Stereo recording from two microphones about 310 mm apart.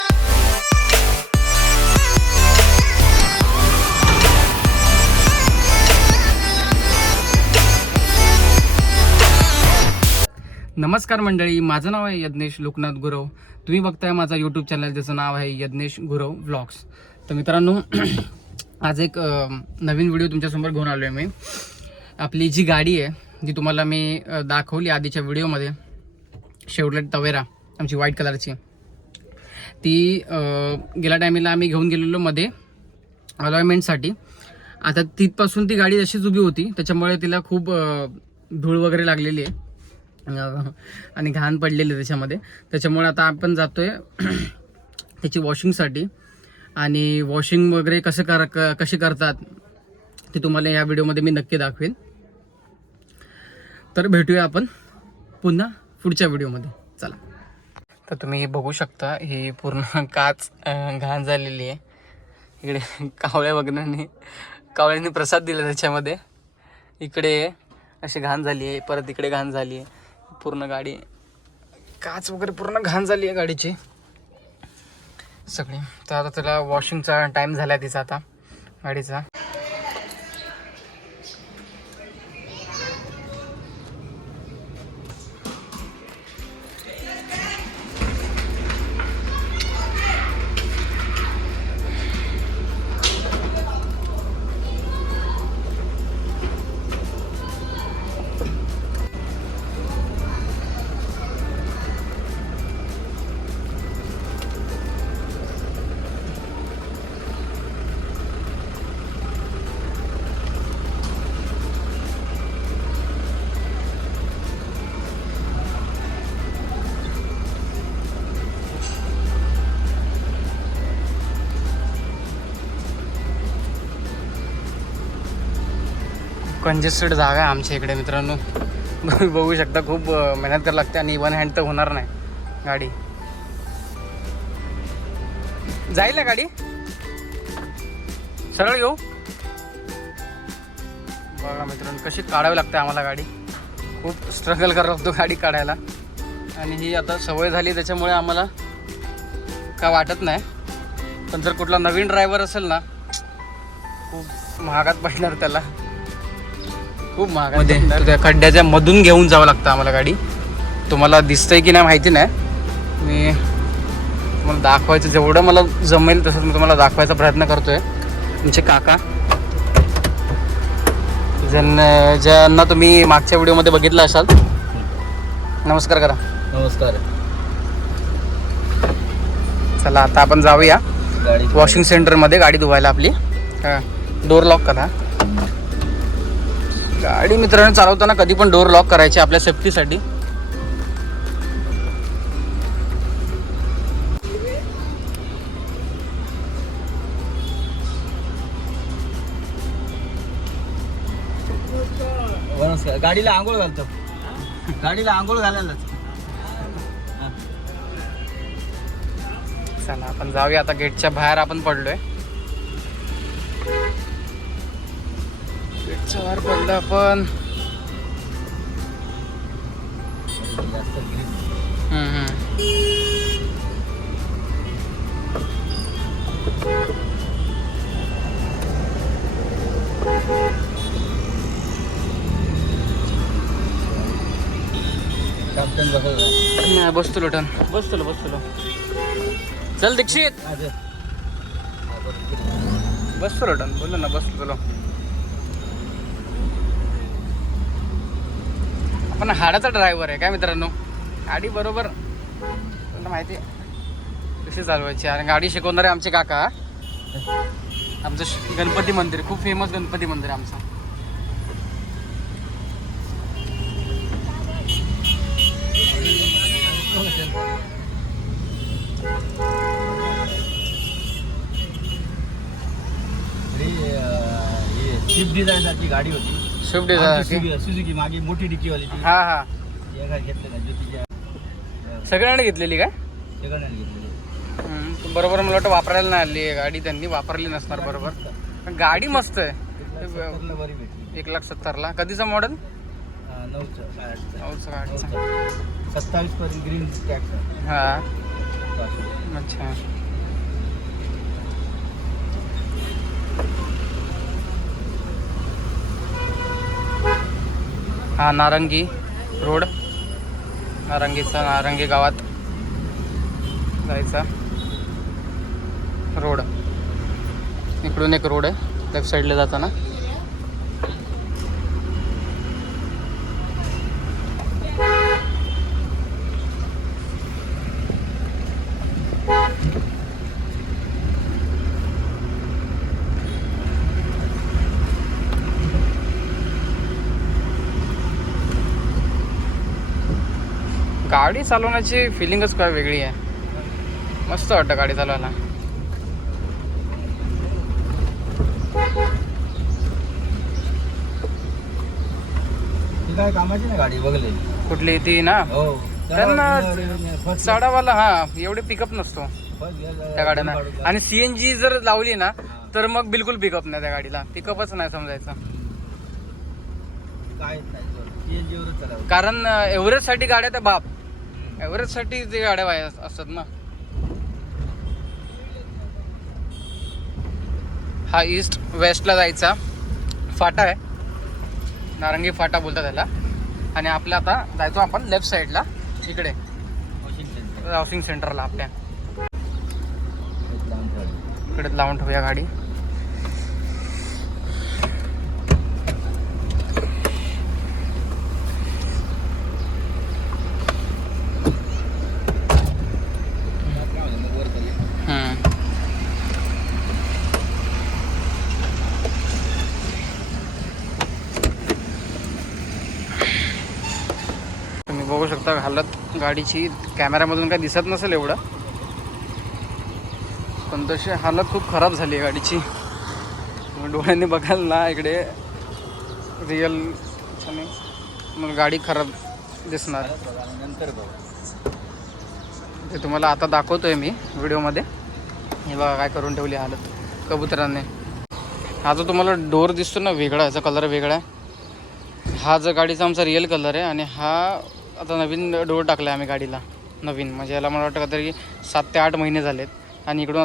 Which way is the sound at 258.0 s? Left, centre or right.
Centre.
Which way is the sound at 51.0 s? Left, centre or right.
Centre.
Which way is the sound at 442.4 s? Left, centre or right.
Centre.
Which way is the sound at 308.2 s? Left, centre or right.
Centre.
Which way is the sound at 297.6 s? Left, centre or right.
Centre.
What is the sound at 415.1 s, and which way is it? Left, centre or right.
Speech, centre.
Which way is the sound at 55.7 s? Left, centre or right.
Centre.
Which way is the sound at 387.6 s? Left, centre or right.
Centre.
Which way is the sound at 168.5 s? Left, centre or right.
Right.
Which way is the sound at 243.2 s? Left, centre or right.
Centre.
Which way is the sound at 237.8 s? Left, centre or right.
Right.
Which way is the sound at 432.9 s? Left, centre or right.
Centre.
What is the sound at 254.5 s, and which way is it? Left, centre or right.
Speech, centre.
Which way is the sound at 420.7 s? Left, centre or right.
Centre.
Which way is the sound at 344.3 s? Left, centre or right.
Centre.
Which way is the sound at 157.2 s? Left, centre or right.
Centre.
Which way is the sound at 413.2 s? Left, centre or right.
Centre.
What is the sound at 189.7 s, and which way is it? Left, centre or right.
Speech, centre.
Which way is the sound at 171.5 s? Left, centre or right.
Centre.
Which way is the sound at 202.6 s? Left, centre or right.
Right.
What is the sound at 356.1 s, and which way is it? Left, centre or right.
A man's voice, centre.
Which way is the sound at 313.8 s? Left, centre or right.
Centre.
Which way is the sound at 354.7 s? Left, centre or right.
Centre.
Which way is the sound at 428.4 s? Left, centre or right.
Centre.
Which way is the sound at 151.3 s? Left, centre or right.
Centre.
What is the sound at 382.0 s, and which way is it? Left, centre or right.
Speech, centre.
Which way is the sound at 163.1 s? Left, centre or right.
Centre.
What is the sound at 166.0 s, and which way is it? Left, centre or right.
Speech, centre.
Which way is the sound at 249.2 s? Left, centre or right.
Centre.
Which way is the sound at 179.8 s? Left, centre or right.
Centre.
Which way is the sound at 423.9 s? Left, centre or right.
Centre.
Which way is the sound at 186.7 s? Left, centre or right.
Centre.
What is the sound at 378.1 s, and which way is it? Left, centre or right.
Speech, centre.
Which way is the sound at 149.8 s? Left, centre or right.
Centre.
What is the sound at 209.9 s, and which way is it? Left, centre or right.
Speech, centre.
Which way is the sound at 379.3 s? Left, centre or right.
Centre.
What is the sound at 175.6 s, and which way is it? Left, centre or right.
Speech, centre.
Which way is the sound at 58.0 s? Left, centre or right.
Centre.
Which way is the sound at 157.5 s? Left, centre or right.
Centre.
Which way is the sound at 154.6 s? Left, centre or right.
Centre.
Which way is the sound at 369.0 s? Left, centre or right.
Centre.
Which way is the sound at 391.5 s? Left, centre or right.
Centre.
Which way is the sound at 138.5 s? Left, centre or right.
Centre.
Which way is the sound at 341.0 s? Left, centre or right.
Centre.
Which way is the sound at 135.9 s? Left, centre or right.
Centre.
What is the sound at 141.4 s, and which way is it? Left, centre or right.
Speech, centre.